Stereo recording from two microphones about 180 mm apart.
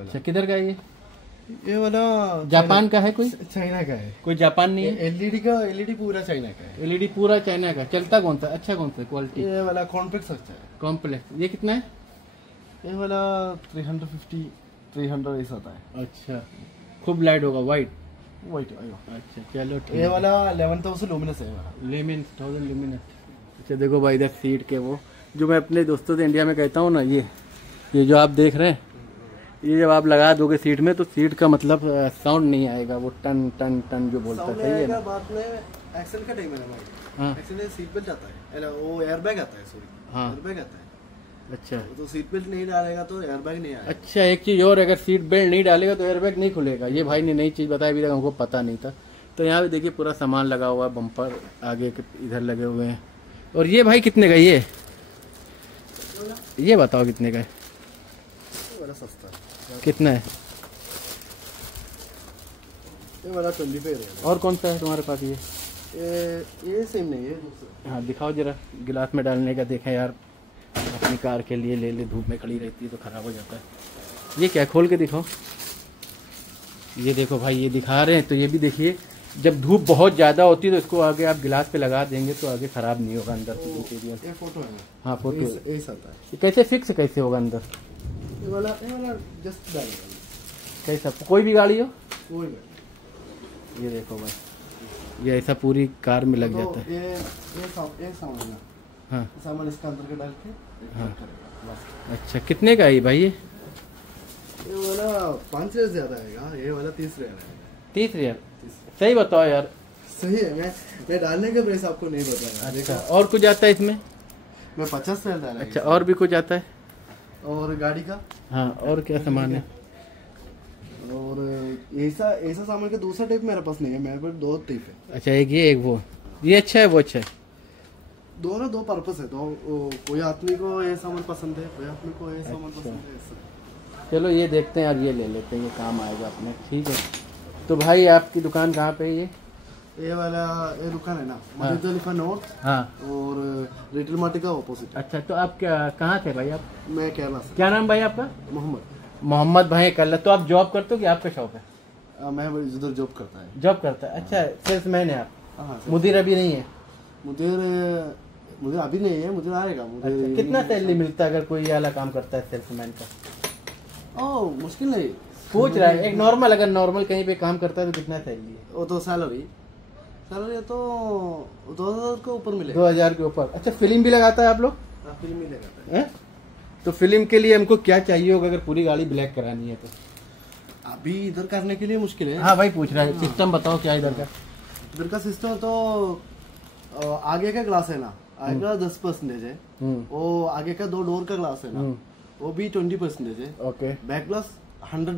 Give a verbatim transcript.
अच्छा किधर का ये ये वाला जापान का है, कोई चाइना का है, कोई जापान नहीं है। एलईडी का एलईडी पूरा चाइना का है। एलईडी पूरा चाइना का। चलता कौन सा अच्छा, कौन सा क्वालिटी? ये वाला कॉम्प्लेक्स अच्छा है। कॉम्प्लेक्स ये कितना है? ये वाला three hundred fifty three hundred ऐसा आता है। अच्छा खूब लाइट होगा, व्हाइट व्हाइट। अच्छा चलो ये वाला इलेवन थाउजेंड लुमिनस है वाला, इलेवन थाउजेंड लुमिनस। अच्छा देखो भाई इधर सीट के वो जो मैं अपने दोस्तों से इंडिया में कहता हूँ ना, ये ये जो आप देख रहे हैं, ये जब आप लगा दोगे सीट में तो सीट का मतलब साउंड नहीं आएगा, वो टन टन टन जो बोलता है। सही है बात में एक्सेल का टाइम है ना भाई। हाँ एक्सेल में सीट बेल्ट आता है, वो एयरबैग आता है, सॉरी हाँ एयरबैग आता है। अच्छा तो सीट बेल्ट नहीं डालेगा तो एयरबैग नहीं आएगा। अच्छा एक चीज और, अगर सीट बेल्ट नहीं डालेगा तो एयरबैग नहीं खुलेगा। ये भाई ने नई चीज बताई, अभी तक हमको पता नहीं था। तो यहाँ पे देखिए पूरा सामान लगा हुआ है, बम्पर आगे इधर लगे हुए हैं। और ये भाई कितने का? ये ये बताओ कितने का है? बड़ा सस्ता है। कितना है? ये वाला ट्वेंटी फाइव है। और कौन सा है तुम्हारे पास? ये ये, ये सेम नहीं है। हाँ दिखाओ जरा, गिलास में डालने का। देखें यार अपनी कार के लिए ले ले, धूप में खड़ी रहती है तो ख़राब हो जाता है। ये क्या, खोल के दिखाओ। ये देखो भाई, ये दिखा रहे हैं तो ये भी देखिए, जब धूप बहुत ज़्यादा होती है तो इसको आगे आप गिलास पे लगा देंगे तो आगे ख़राब नहीं होगा अंदर से मटेरियल। ये फोटो है। हाँ फोटो ऐसा आता है। ये कैसे फिक्स कैसे होगा अंदर? ये वाला ये वाला जस्ट कैसा, कोई भी गाड़ी हो कोई गाड़ी। ये देखो भाई, ये ऐसा पूरी कार में लग तो जाता है। ये ये सामान, हाँ सामान इसका अंदर के डाल के हाँ करेगा। अच्छा कितने का है भाई ये? ये वाला पाँच से ज्यादा आएगा, ये वाला तीस रियाल है। तीस रियाल? सही बताओ यार। सही है, मैं मैं डालने का प्राइस आपको नहीं बताया। अच्छा और कुछ आता है इसमें? मैं पचास रियाल डाला। अच्छा और भी कुछ आता है? और गाड़ी का? हाँ और क्या सामान है? और ऐसा ऐसा सामान का दूसरा टाइप मेरे पास नहीं है, मेरे पास दो टाइप है। अच्छा एक ये एक वो, ये अच्छा है वो अच्छा है। दोनों दो पर्पस है, दो कोई आदमी को ये सामान पसंद है, कोई आदमी को ये सामान पसंद है। चलो ये देखते हैं यार, ये ले लेते हैं, ये काम आएगा अपने। ठीक है तो भाई आपकी दुकान कहाँ पे है? ये ये वाला ये दुकान है ना, मुजद्दलिफा नॉर्थ। हाँ और लिटिल मार्ट का ऑपोजिट। अच्छा तो आप क्या कहाँ थे भाई आप? मैं केरला से। क्या नाम भाई आपका? मोहम्मद। मोहम्मद भाई केरला। तो आप जॉब करते हो कि आपका शॉप है? आ, मैं इधर जॉब करता है। जॉब करता है। अच्छा सेल्समैन है आप? हाँ। मुदीर अभी नहीं है? मुदीर मुझे अभी नहीं है, मुझे आएगा। मुझे कितना सैलरी मिलता है अगर कोई ये वाला काम करता है सेल्समैन का? ओह मुश्किल नहीं, पूछ रहा है। एक नॉर्मल, अगर नॉर्मल कहीं पे काम करता है तो कितना सैलरी है? वो तो सैलरी सैलरी तो दो हजार के ऊपर मिलेगा। दो हजार के ऊपर। अच्छा फिल्म भी लगाता है आप लोग? फिल्म भी लगाता है। तो फिल्म के लिए हमको क्या चाहिए होगा अगर पूरी गाड़ी ब्लैक करानी है तो? अभी इधर करने के लिए मुश्किल है। हाँ भाई पूछ रहा है। सिस्टम बताओ क्या इधर का? इधर का सिस्टम तो आगे का ग्लास है ना, आगे का दस परसेंटेज है। वो आगे का दो डोर का ग्लास है ना, वो भी ट्वेंटी परसेंटेज है। Okay back glass hundred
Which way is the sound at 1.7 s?
75° left (ahead or behind).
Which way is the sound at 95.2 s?
60° left (ahead or behind).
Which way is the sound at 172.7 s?
25° left (ahead or behind).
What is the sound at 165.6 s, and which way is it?
Speech, 20° left (ahead or behind).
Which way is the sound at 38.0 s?
70° left (ahead or behind).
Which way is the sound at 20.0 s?
55° left (ahead or behind).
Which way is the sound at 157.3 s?
25° right (ahead or behind).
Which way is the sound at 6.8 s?
25° right (ahead or behind).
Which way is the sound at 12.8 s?
40° left (ahead or behind).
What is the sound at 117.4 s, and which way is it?
Speech, 25° right (ahead or behind).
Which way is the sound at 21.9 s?
40° right (ahead or behind).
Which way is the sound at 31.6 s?
45° left (ahead or behind).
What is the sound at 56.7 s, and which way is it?
Speech, 70° left (ahead or behind).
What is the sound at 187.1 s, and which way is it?
Speech, 10° right (ahead or behind).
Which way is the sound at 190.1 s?
10° right (ahead or behind).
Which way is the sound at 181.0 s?
65° right (ahead or behind).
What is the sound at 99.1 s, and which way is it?
Speech, 60° left (ahead or behind).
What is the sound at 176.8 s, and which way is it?
Speech, 15° left (ahead or behind).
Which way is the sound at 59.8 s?
55° left (ahead or behind).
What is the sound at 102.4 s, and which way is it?
Speech, 65° left (ahead or behind).